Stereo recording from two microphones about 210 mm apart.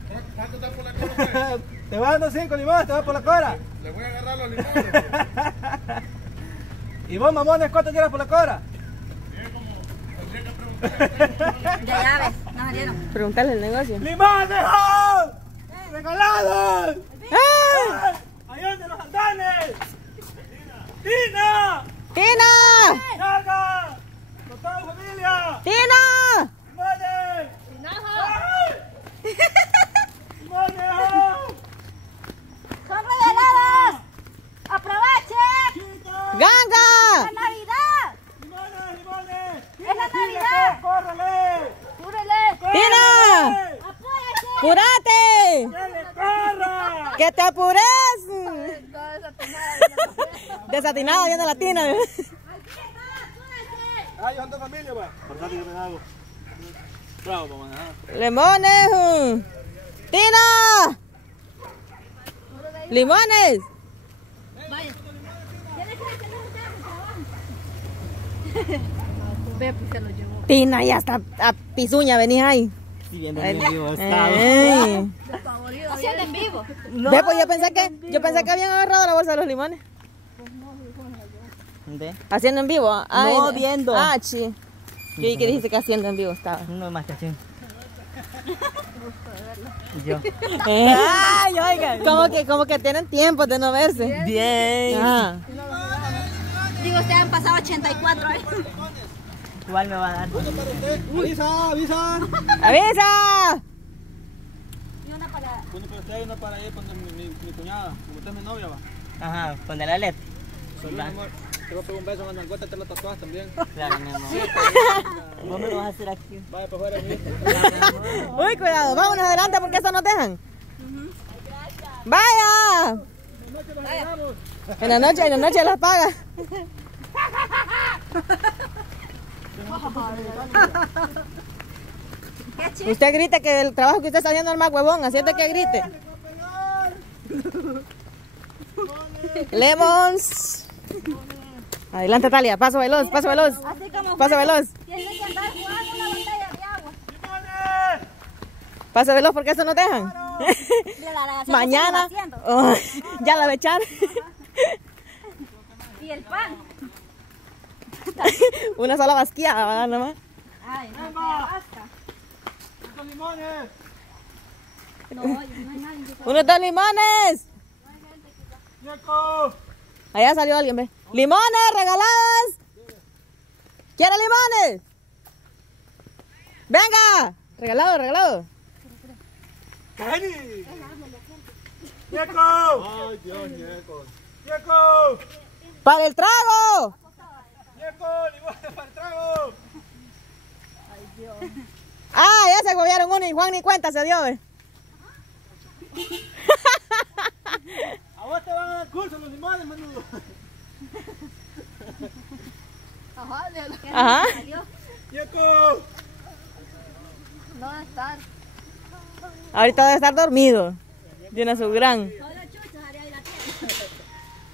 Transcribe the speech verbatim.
¿Cuánto está por la cola? Te vas dando cinco limones, te vas por la cola. Le voy a agarrar los limones. ¿Y vos, mamones, cuánto tiras por la cola? Tendría que preguntarle. Ya, ya ves, no salieron. Preguntarle el negocio. ¡Limones! ¡Regalados! ¡Eh! ¡Ahí donde los andanes! ¡Tina! ¡Tina! ¡Chaga! ¡Con toda la familia! ¡Tina! ¡Limones! ¡Limones! ¡Son regalados! ¡Aprovechen! ¡Ganga! ¡La Navidad! ¡Limones, limones! ¡Es la Navidad! ¡Córrele! ¡Cúrele! ¡Tina! ¡Apúrate! ¡Apúrate! ¡Que le corra! ¡Que te apures! Desatinada viendo la tina. Ay, yo ando familia, va. Portate que me hago. Bravo, para manejar. ¡Limones! ¡Tina! ¡Limones! Vaya. Ve, pues se lo llevó. Tina, ya está a pisuña, venís ahí. Sí, bien en vivo estado. Haciendo en vivo. No, ve, pues yo pensé que yo pensé que habían agarrado la bolsa de los limones. Pues no, ¿dónde? Haciendo en vivo. Ay, no, viendo. Ah, sí. ¿Qué que dijiste que haciendo en vivo estaba? No más que así. Yo. ¿Eh? Ay, oigan. Como que, como que tienen tiempo de no verse. Bien. Bien. Ah. Digo, ustedes han pasado ochenta y cuatro años. Igual me va a dar. ¡Avisa! ¡Avisa! ¡Avisa! Y una para... Uno para usted y una para ella, para mi, mi, mi cuñada. Como usted es mi novia, va. Ajá, con el alete. Solo, mi amor, te voy a pegar un beso en la nalgueta, te lo tatuas también. Claro, mi amor. ¿Cómo me lo vas a hacer aquí? Vaya, para fuera, mi. Uy, cuidado, vámonos adelante porque eso nos dejan. Uh-huh. ¡Vaya! En la noche, en la noche las paga. Usted grita que el trabajo que usted está haciendo es más huevón, haciendo que grite. Lemons. Adelante, Talia, paso veloz, paso veloz. Paso veloz. Tiene que andar jugando una botella de agua. Paso veloz porque eso no dejan. Mañana. Oh, ya la voy a echar. Y el pan. Una sola basqueada, ¿verdad? Nomás. Ay, no, basta. ¡Unos limones! No, no hay nadie. ¡Unos dos limones! Allá salió alguien, ve. ¡Limones regaladas! ¿Quiere limones? ¡Venga! Regalado, regalado. ¡Kenny! ¡Nieco! ¡Ay, Dios, Nieco! ¡Nieco! ¡Para el trago! ¡Nieco! ¡Limones para el trago! ¡Ay, Dios! ¡Ah, ya se agobiaron uno y Juan ni cuenta se dio, ve! A vos te van a dar curso los limones, menudo. Ajá, de lo que Ajá. salió. ¡Nieco! No va a estar. Ahorita debe estar dormido. De una su gran.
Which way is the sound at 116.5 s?
35° left (ahead or behind).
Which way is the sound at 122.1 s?
10° left (ahead or behind).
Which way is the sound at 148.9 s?
10° left (ahead or behind).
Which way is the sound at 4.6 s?
10° left (ahead or behind).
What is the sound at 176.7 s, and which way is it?
Speech, 25° left (ahead or behind).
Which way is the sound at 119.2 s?
15° left (ahead or behind).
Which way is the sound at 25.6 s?
30° left (ahead or behind).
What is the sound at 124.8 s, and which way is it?
Speech, 20° left (ahead or behind).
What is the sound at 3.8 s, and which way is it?
Speech, 45° right (ahead or behind).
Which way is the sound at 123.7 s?
40° right (ahead or behind).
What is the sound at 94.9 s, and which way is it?
Speech, 20° right (ahead or behind).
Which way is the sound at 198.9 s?
25° left (ahead or behind).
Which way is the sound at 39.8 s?
10° left (ahead or behind).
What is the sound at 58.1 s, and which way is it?
Speech, 10° left (ahead or behind).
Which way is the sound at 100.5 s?
30° left (ahead or behind).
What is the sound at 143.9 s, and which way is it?
Speech, 35° right (ahead or behind).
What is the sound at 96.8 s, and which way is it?
Speech, 40° left (ahead or behind).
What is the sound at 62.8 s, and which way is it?
Speech, 20° left (ahead or behind).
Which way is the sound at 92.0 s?
20° right (ahead or behind).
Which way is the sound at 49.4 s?
10° left (ahead or behind).